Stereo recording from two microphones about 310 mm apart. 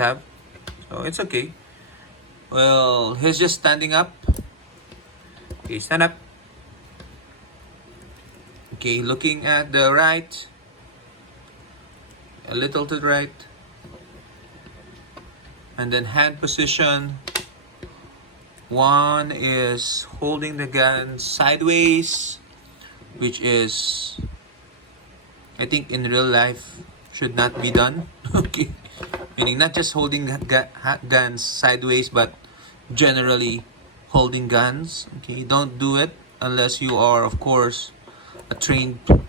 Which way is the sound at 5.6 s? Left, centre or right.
Centre.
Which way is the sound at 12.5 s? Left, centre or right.
Centre.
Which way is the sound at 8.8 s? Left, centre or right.
Centre.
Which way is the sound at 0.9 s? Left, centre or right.
Centre.